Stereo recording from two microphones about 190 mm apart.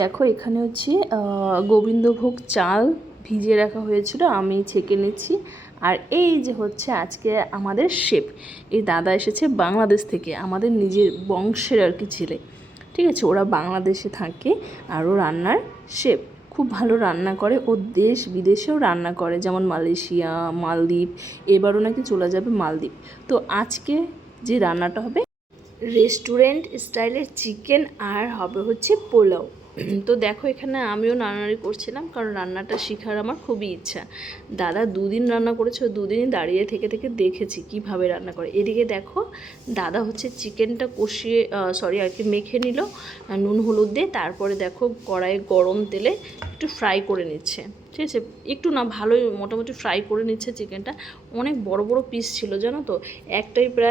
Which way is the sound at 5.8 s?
15° right (ahead or behind).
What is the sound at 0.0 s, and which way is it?
A woman's voice, 15° right (ahead or behind).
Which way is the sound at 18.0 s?
15° right (ahead or behind).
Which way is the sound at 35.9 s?
Centre (ahead or behind).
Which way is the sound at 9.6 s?
5° left (ahead or behind).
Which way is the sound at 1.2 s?
10° right (ahead or behind).